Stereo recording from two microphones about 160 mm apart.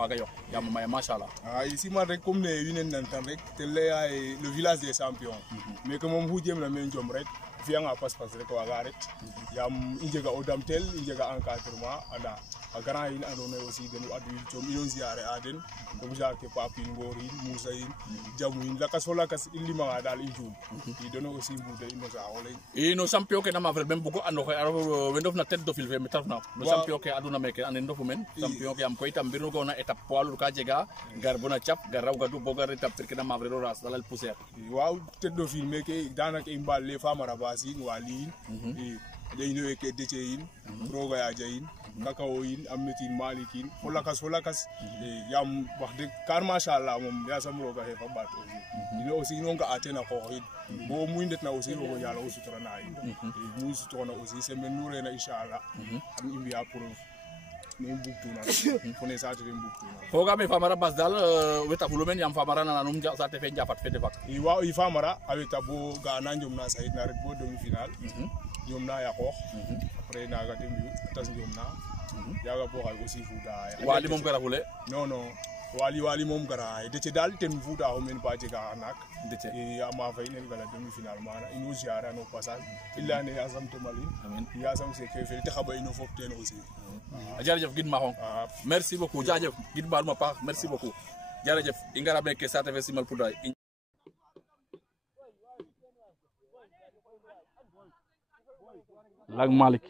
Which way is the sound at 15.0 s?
5° left (ahead or behind).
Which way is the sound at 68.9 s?
5° left (ahead or behind).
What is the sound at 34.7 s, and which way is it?
A man's voice, centre (ahead or behind).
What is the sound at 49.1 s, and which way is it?
A man's voice, centre (ahead or behind).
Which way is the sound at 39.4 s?
5° right (ahead or behind).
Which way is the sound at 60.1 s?
15° right (ahead or behind).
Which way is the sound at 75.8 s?
5° left (ahead or behind).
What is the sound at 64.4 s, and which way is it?
Speech, centre (ahead or behind).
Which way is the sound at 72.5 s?
5° left (ahead or behind).